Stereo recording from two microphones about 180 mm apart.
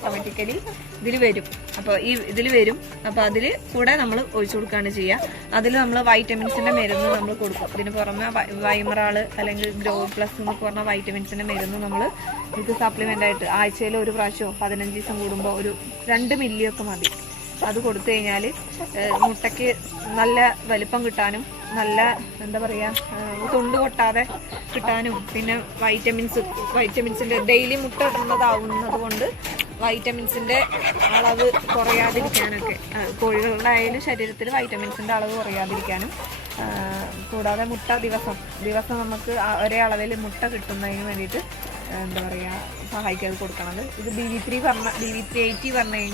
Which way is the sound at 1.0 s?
75° right (ahead or behind).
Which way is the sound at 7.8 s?
75° right (ahead or behind).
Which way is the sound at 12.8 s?
55° right (ahead or behind).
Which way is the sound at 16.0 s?
50° right (ahead or behind).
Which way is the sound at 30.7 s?
75° right (ahead or behind).